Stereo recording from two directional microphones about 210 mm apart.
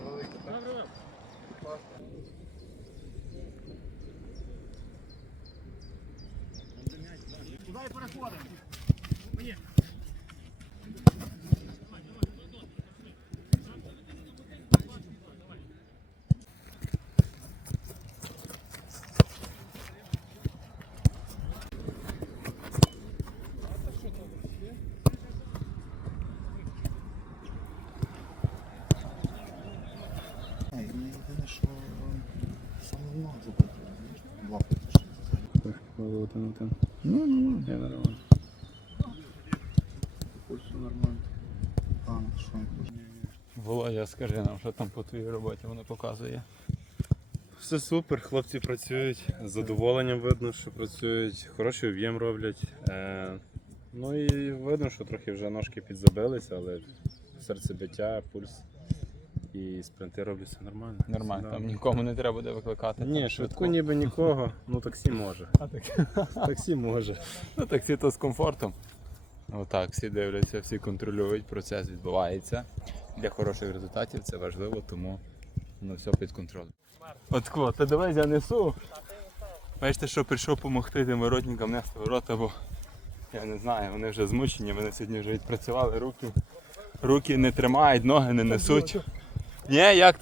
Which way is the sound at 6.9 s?
45° left (ahead or behind).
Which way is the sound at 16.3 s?
30° left (ahead or behind).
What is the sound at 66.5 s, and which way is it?
Speech, 20° right (ahead or behind).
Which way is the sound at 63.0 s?
20° right (ahead or behind).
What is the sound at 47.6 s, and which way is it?
Speech, 5° left (ahead or behind).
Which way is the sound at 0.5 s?
60° right (ahead or behind).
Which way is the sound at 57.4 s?
20° right (ahead or behind).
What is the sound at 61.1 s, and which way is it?
Speech, 5° left (ahead or behind).